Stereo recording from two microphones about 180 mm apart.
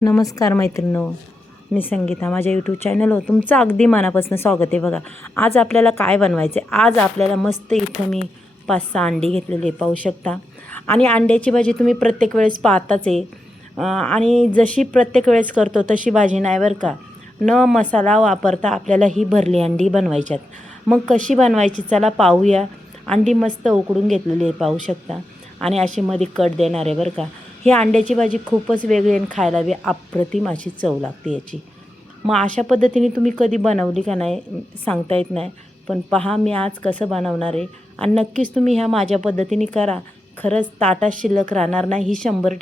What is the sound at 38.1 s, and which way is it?
A woman's voice, 45° right (ahead or behind).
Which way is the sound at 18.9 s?
45° right (ahead or behind).